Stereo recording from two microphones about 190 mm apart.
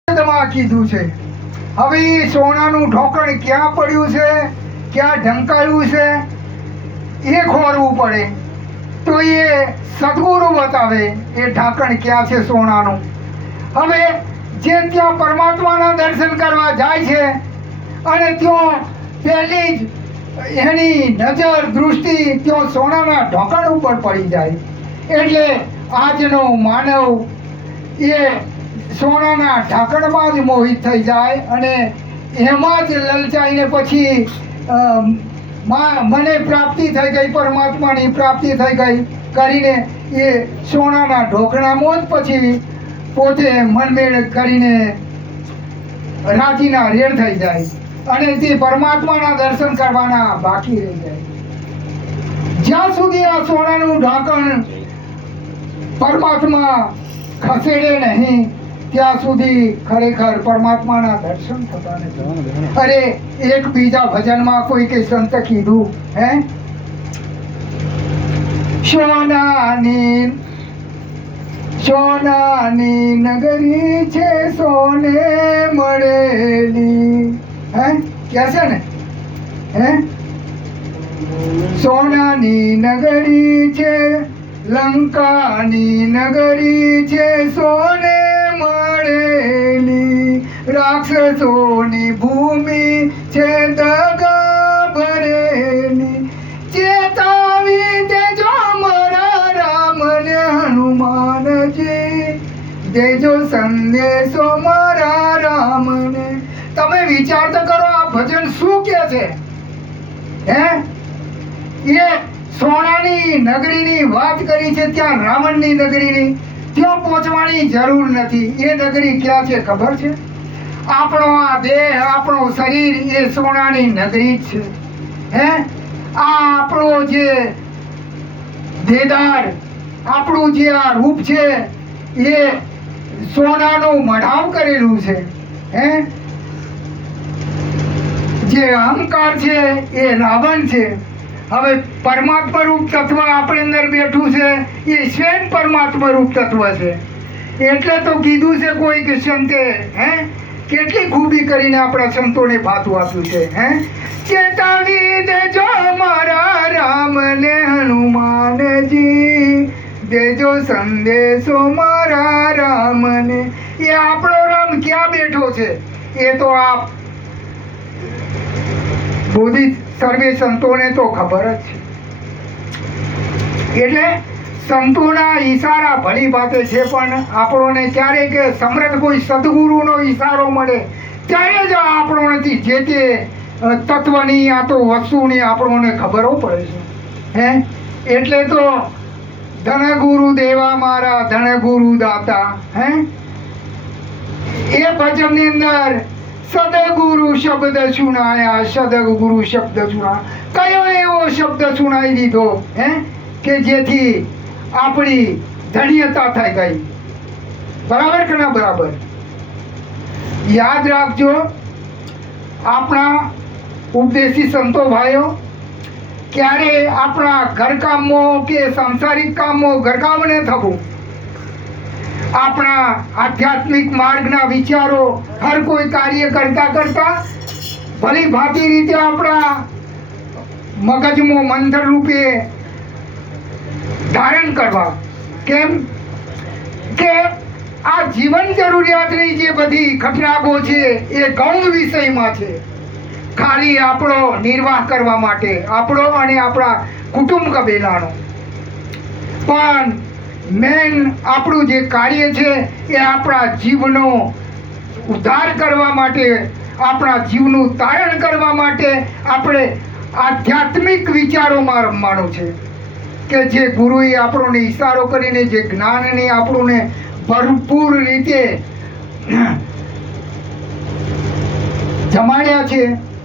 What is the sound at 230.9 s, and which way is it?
A man's voice, 15° left (ahead or behind).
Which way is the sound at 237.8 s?
10° left (ahead or behind).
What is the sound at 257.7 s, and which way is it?
Speech, 10° left (ahead or behind).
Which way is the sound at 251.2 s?
5° left (ahead or behind).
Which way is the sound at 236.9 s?
10° left (ahead or behind).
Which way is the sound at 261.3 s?
10° left (ahead or behind).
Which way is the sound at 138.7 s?
10° left (ahead or behind).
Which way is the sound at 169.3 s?
15° left (ahead or behind).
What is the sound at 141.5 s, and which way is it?
Speech, 5° left (ahead or behind).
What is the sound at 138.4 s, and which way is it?
Speech, 25° left (ahead or behind).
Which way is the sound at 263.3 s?
5° left (ahead or behind).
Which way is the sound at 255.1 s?
10° left (ahead or behind).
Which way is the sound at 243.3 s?
5° left (ahead or behind).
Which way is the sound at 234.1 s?
10° left (ahead or behind).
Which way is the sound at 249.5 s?
5° left (ahead or behind).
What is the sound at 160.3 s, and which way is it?
Music, 15° left (ahead or behind).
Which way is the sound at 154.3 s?
15° left (ahead or behind).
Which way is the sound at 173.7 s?
15° left (ahead or behind).